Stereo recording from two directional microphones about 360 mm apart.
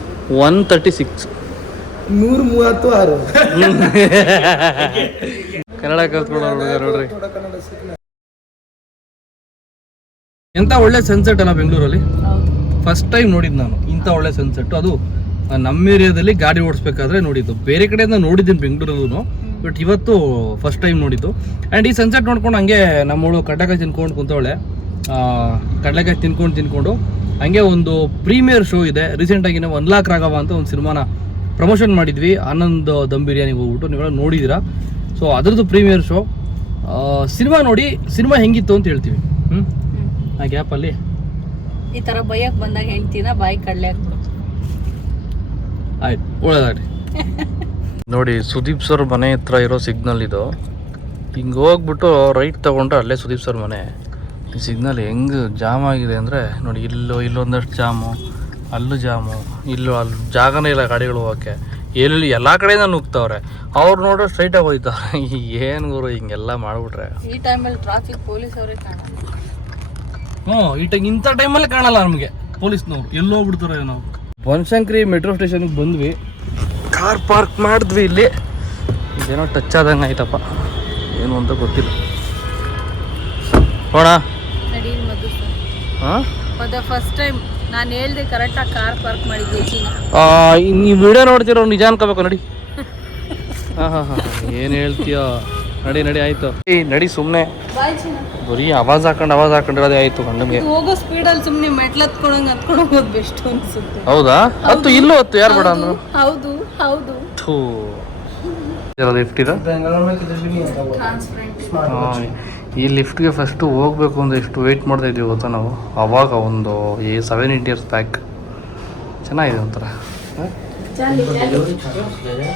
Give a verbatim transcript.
One thirty six ನೂರ ಮೂವತ್ತು ಆರು ಕನ್ನಡ ಕಲ್ತ್ಕೊಳ್ಳೋ ಹುಡುಗ ನೋಡ್ರಿ. ಎಂತ ಒಳ್ಳೆ ಸನ್ಸೆಟ್ ಅಲ್ಲ ಬೆಂಗಳೂರಲ್ಲಿ. ಫಸ್ಟ್ ಟೈಮ್ ನೋಡಿದ್ ನಾನು ಇಂಥ ಒಳ್ಳೆ ಸನ್ಸೆಟ್. ಅದು ನಮ್ಮ ಏರಿಯಾದಲ್ಲಿ ಗಾಡಿ ಓಡಿಸ್ಬೇಕಾದ್ರೆ ನೋಡಿದ್ದು. ಬೇರೆ ಕಡೆಯಿಂದ ನೋಡಿದ್ದೀನಿ ಬೆಂಗಳೂರಲ್ಲೂ, ಬಟ್ ಇವತ್ತು ಫಸ್ಟ್ ಟೈಮ್ ನೋಡಿದ್ದು. ಆ್ಯಂಡ್ ಈ ಸನ್ಸೆಟ್ ನೋಡ್ಕೊಂಡು ಹಂಗೆ ನಮ್ಮಳು ಕಡಲೆಕಾಯಿ ತಿನ್ಕೊಂಡು ಕುಂತವಳೆ. ಕಡಲೆಕಾಯಿ ತಿನ್ಕೊಂಡು ತಿನ್ಕೊಂಡು ಹಂಗೆ ಒಂದು ಪ್ರೀಮಿಯರ್ ಶೋ ಇದೆ ರೀಸೆಂಟಾಗಿ. ನಾವು ಒನ್ ಲಾಕ್ ರಾಘವ ಅಂತ ಒಂದು ಸಿನಿಮಾನ ಪ್ರಮೋಷನ್ ಮಾಡಿದ್ವಿ ಆನಂದ್ ದಮ್ ಬಿರಿಯಾನಿಗೆ ಹೋಗ್ಬಿಟ್ಟು. ನೀವೆಲ್ಲ ನೋಡಿದ್ದೀರಾ. ಸೊ ಅದರದ್ದು ಪ್ರೀಮಿಯರ್ ಶೋ. ಸಿನಿಮಾ ನೋಡಿ ಸಿನಿಮಾ ಹೆಂಗಿತ್ತು ಅಂತ ಹೇಳ್ತೀವಿ. ಹ್ಞೂ ಆ ಗ್ಯಾಪಲ್ಲಿ ಈ ಥರ ಬೈಯಕ್ಕೆ ಬಂದಾಗ ಹೆಂಡ್ತಿನ ಬಾಯಿ ಕಡಲೆ ಹಾಕ್ಬಿಡು. ಆಯ್ತು, ಒಳ್ಳೆದಾಗ್ರಿ. ನೋಡಿ ಸುದೀಪ್ ಸರ್ ಮನೆ ಹತ್ರ ಇರೋ ಸಿಗ್ನಲ್ ಇದು. ಹಿಂಗೆ ಹೋಗ್ಬಿಟ್ಟು ರೈಟ್ ತೊಗೊಂಡ್ರೆ ಅಲ್ಲೇ ಸುದೀಪ್ ಸರ್ ಮನೆ. ಈ ಸಿಗ್ನಲ್ ಹೆಂಗೆ ಜಾಮ್ ಆಗಿದೆ ಅಂದರೆ ನೋಡಿ, ಇಲ್ಲೋ ಇಲ್ಲೊಂದಷ್ಟು ಜಾಮು, ಅಲ್ಲೂ ಜಾಮು, ಇಲ್ಲೂ ಅಲ್ಲಿ ಜಾಗನೇ ಇಲ್ಲ ಗಾಡಿಗಳು ಹೋಗೋಕ್ಕೆ. ಎಲ್ಲಿ ಎಲ್ಲ ಕಡೆಯಿಂದ ನುಗ್ತವ್ರೆ. ಅವ್ರು ನೋಡ್ರೆ ಸ್ಟ್ರೈಟಾಗಿ ಹೋಗ್ತಾವ್ರೆ. ಏನು ಗುರು ಹಿಂಗೆಲ್ಲ ಮಾಡಿಬಿಟ್ರೆ ಈ ಟೈಮಲ್ಲಿ ಟ್ರಾಫಿಕ್ ಪೊಲೀಸ್ ಅವರೇ ಕಾಣಲ್ಲ. ಹ್ಞೂ ಈ ಟೈಮ್ ಇಂಥ ಟೈಮಲ್ಲಿ ಕಾಣಲ್ಲ ನಮಗೆ ಪೊಲೀಸ್ನವ್ರು. ಎಲ್ಲೋ ಹೋಗ್ಬಿಡ್ತಾರೆ. ನಾವು ಬನಶಂಕರಿ ಮೆಟ್ರೋ ಸ್ಟೇಷನ್ಗೆ ಬಂದ್ವಿ, ಕಾರ್ ಪಾರ್ಕ್ ಮಾಡಿದ್ವಿ. ಇಲ್ಲಿ ಇದೇನೋ ಟಚ್ ಆದಂಗೆ ಆಯ್ತಪ್ಪ, ಏನು ಅಂತ ಗೊತ್ತಿಲ್ಲ. ನೋಡ ಹಾಂ ಫಸ್ಟ್ ಟೈಮ್ ನಾನು ಹೇಳ್ದೆ ಕರೆಕ್ಟಾಗಿ ಕಾರ್ ಪಾರ್ಕ್ ಮಾಡಿದ್ದೆ. ನೀವು ವಿಡಿಯೋ ನೋಡ್ತಿರೋ ನಿಜ ಅನ್ಕೋಬೇಕು. ನಡಿ. ಹಾಂ ಹಾಂ ಹಾಂ ಏನು ಹೇಳ್ತೀಯೋ? ನಡಿ ನಡಿ ಆಯ್ತು. ಏ ನಡಿ ಸುಮ್ಮನೆ ಬರೀ ಆವಾಜ್ ಹಾಕೊಂಡು ಆವಾಜ್ ಹಾಕೊಂಡಿರೋದೇ ಆಯ್ತು. ನಮಗೆ ಹೋಗೋ ಸ್ಪೀಡಲ್ಲಿ ಸುಮ್ಮನೆ ಮೆಟ್ಲು ಹತ್ಕೊಂಡಂಗೆ ಹತ್ಕೊಂಡು ಹೋಗೋದು ಬೆಸ್ಟ್ ಅನ್ಸುತ್ತೆ. ಹೌದಾ? ಹತ್ತು ಇಲ್ಲೂ ಹತ್ತು ಯಾರು ಬೇಡ ಅಂದ್ರು. ಹೌದು ಹೌದು. ಥೂ ಲಿಫ್ಟ್ ಇರೋ ಈ ಲಿಫ್ಟ್ಗೆ ಫಸ್ಟು ಹೋಗ್ಬೇಕು ಅಂದರೆ ಎಷ್ಟು ವೆಯ್ಟ್ ಮಾಡ್ತಾ ಇದ್ದೀವಿ ಗೊತ್ತಾ ನಾವು. ಅವಾಗ ಒಂದು ಈ ಸೆವೆನ್ ಏಟ್ ಇಯರ್ಸ್ ಬ್ಯಾಕ್ ಚೆನ್ನಾಗಿದೆ ಒಂಥರ.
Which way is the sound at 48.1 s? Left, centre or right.
Centre.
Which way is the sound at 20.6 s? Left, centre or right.
Centre.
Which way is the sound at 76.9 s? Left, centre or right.
Centre.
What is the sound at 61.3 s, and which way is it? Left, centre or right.
Speech, centre.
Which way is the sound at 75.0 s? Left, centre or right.
Centre.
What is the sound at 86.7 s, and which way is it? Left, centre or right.
Speech, centre.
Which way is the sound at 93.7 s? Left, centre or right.
Centre.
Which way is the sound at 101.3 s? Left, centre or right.
Left.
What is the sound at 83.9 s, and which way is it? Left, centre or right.
Speech, centre.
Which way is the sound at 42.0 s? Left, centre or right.
Centre.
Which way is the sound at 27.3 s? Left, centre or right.
Centre.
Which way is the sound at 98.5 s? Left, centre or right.
Centre.